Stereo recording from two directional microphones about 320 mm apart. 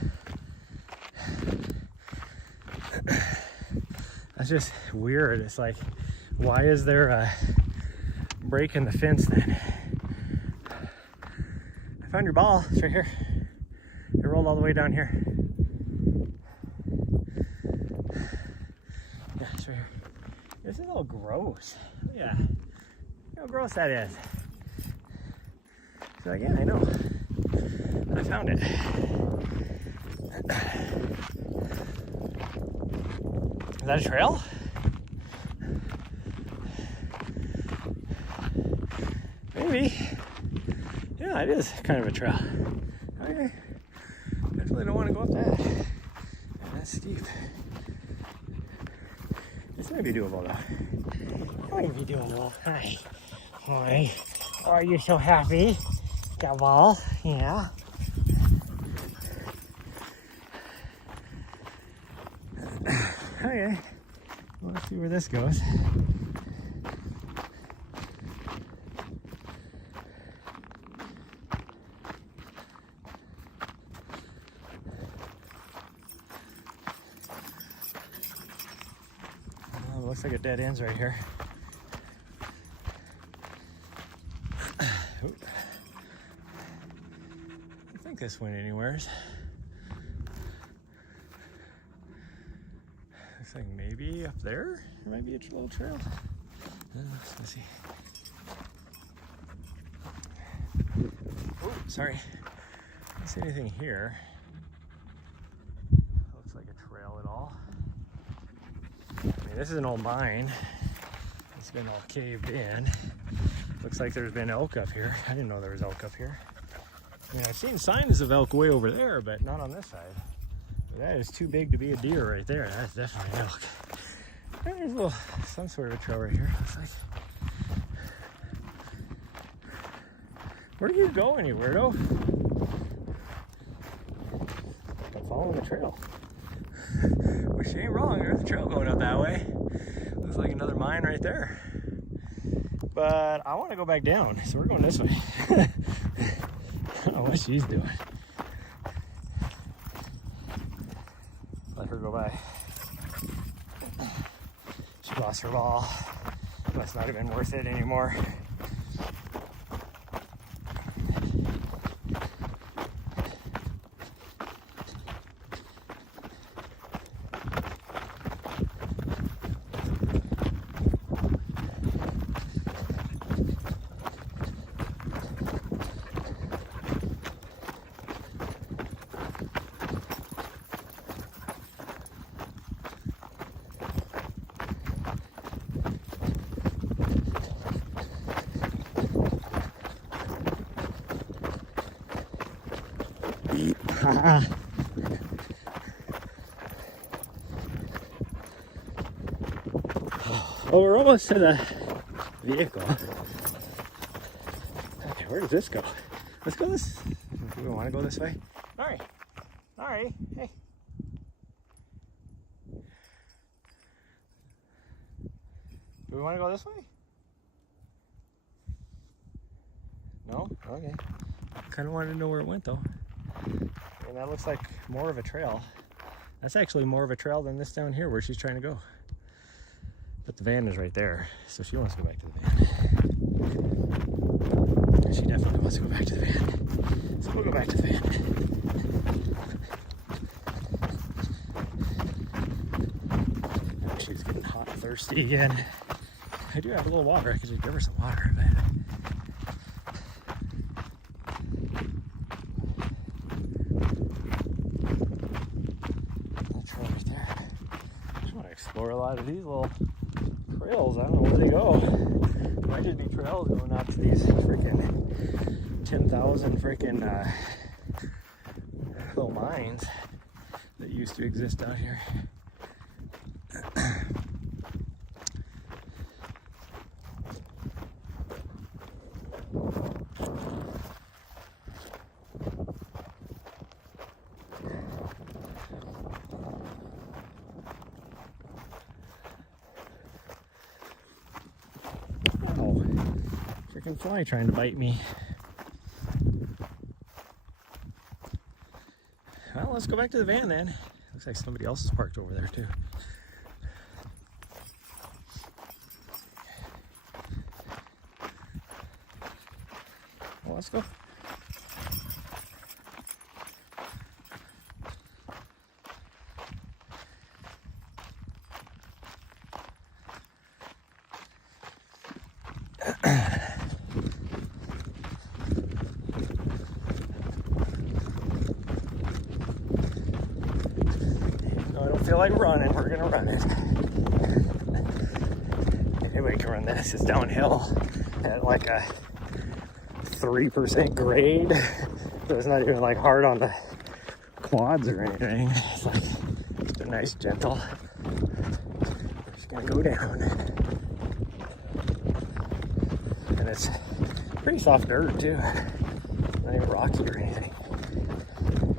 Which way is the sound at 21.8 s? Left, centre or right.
Right.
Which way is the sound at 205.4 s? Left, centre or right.
Centre.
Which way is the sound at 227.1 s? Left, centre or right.
Centre.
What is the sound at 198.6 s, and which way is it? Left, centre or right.
Clip-clop, centre.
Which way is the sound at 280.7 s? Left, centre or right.
Centre.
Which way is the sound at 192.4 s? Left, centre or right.
Centre.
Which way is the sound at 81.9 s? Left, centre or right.
Centre.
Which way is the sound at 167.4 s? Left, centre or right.
Centre.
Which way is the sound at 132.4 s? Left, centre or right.
Centre.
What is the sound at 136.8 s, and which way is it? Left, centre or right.
Speech, centre.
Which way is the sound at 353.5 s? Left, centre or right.
Centre.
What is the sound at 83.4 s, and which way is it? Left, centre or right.
Walk, centre.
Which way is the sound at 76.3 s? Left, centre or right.
Centre.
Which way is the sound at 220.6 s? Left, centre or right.
Centre.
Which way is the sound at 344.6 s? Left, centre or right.
Centre.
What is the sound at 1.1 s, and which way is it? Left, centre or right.
Horse, centre.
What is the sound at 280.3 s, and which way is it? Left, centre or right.
Boat, centre.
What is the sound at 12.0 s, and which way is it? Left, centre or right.
Speech, centre.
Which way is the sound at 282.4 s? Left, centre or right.
Centre.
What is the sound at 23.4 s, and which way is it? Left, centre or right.
Speech, centre.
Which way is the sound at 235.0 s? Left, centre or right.
Centre.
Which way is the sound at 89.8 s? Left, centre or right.
Centre.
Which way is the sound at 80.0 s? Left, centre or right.
Centre.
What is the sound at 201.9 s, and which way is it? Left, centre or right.
Dog, centre.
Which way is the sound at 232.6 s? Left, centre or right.
Centre.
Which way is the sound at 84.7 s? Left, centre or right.
Centre.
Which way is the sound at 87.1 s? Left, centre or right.
Centre.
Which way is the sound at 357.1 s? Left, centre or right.
Centre.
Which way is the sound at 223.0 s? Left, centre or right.
Centre.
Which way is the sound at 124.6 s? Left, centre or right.
Centre.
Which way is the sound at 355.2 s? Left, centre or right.
Centre.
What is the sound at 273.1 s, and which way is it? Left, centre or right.
Horse, centre.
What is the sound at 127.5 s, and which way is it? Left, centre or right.
Clip-clop, centre.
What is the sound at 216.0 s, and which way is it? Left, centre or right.
Speech, centre.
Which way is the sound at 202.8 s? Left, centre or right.
Centre.